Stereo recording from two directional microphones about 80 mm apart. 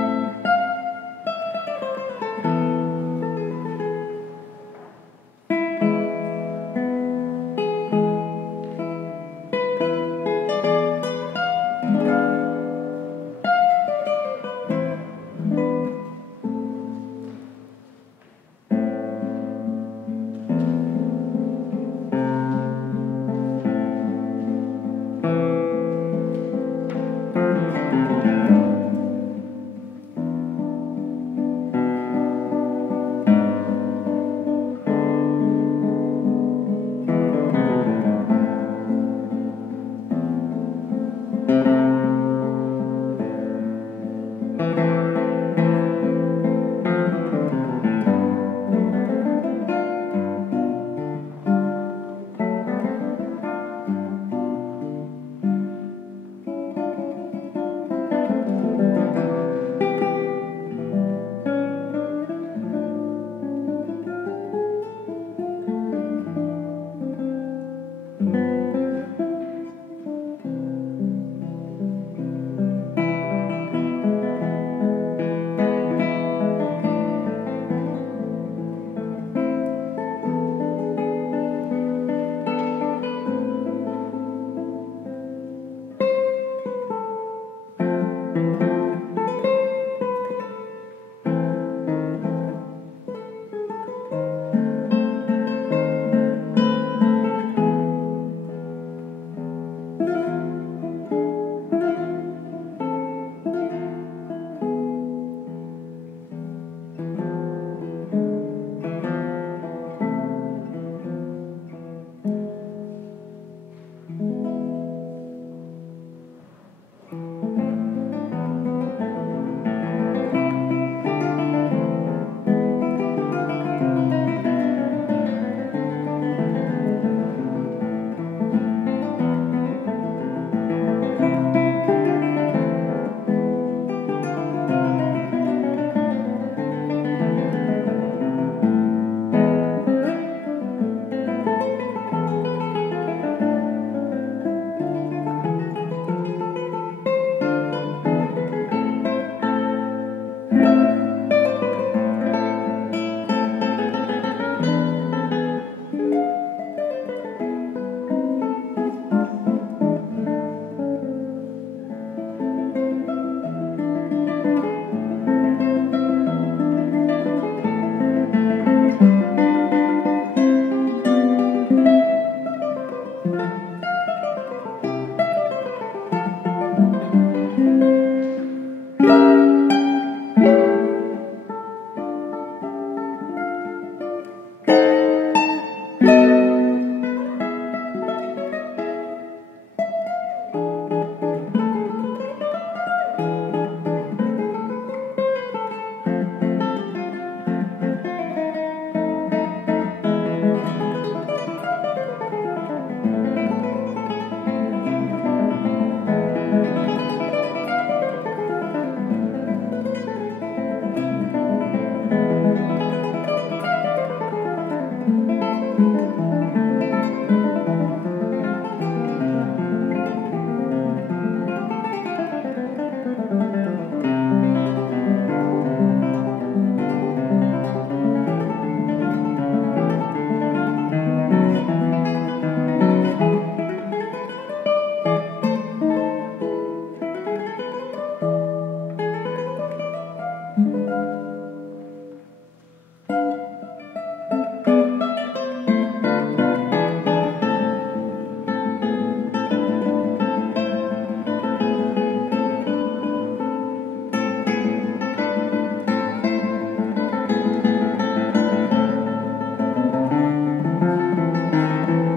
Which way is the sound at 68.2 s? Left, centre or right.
Left.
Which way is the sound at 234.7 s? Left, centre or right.
Left.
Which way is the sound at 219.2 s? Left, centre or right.
Left.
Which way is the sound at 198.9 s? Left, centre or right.
Left.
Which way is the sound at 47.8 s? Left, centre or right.
Left.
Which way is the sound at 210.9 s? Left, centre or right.
Left.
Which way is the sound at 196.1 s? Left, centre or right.
Left.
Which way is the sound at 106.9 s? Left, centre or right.
Left.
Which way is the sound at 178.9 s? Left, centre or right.
Left.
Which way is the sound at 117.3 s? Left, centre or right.
Left.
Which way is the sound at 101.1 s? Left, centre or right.
Left.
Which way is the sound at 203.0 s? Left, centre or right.
Left.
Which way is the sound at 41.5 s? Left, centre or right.
Left.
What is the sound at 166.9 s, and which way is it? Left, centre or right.
Guitar, left.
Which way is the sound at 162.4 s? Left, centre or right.
Left.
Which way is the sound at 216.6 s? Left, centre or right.
Left.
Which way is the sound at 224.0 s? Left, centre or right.
Left.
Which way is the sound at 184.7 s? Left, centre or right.
Left.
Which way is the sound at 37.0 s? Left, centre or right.
Left.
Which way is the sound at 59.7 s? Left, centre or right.
Left.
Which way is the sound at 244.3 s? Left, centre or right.
Left.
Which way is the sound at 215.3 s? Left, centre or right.
Left.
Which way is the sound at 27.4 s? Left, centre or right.
Left.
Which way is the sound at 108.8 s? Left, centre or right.
Left.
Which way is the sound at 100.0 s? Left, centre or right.
Left.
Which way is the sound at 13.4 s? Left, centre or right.
Left.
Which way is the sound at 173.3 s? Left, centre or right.
Left.